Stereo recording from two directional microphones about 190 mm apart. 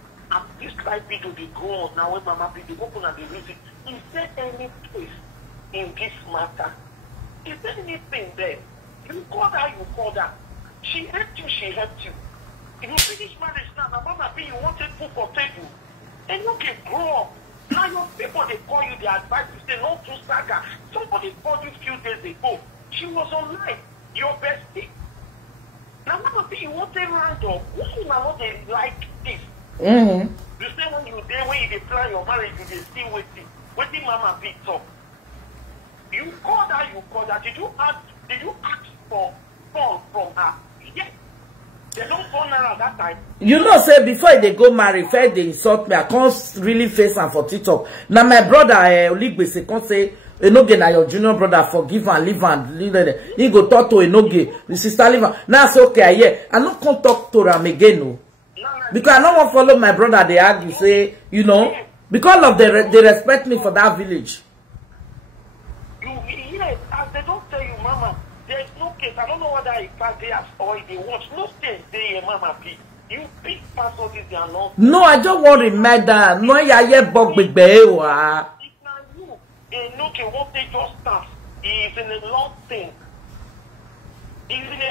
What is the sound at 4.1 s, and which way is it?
Speech, 45° left (ahead or behind).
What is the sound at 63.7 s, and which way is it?
A man's voice, 10° right (ahead or behind).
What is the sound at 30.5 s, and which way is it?
Speech, 45° left (ahead or behind).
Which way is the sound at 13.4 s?
50° left (ahead or behind).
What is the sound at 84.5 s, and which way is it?
Speech, 45° left (ahead or behind).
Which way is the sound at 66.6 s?
45° left (ahead or behind).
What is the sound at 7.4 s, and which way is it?
Speech, 45° left (ahead or behind).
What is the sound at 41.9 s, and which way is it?
Speech, 45° left (ahead or behind).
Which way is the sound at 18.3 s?
45° left (ahead or behind).